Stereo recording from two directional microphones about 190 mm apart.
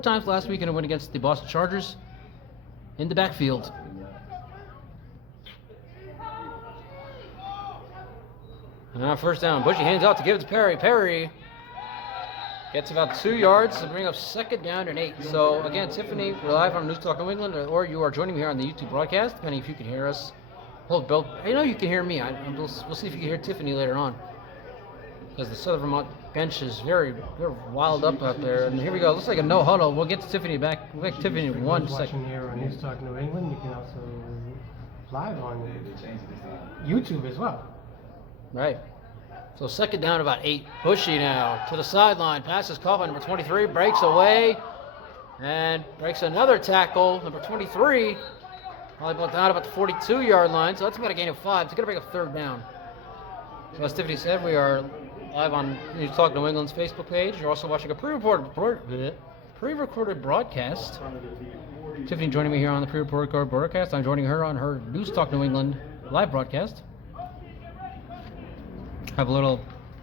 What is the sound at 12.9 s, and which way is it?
Speech, 25° left (ahead or behind).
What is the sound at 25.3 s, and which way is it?
Speech, 25° left (ahead or behind).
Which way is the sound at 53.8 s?
20° left (ahead or behind).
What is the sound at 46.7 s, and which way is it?
Speech, 20° left (ahead or behind).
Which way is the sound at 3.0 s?
25° left (ahead or behind).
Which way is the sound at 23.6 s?
20° left (ahead or behind).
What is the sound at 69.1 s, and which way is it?
Speech, 20° left (ahead or behind).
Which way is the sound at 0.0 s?
25° left (ahead or behind).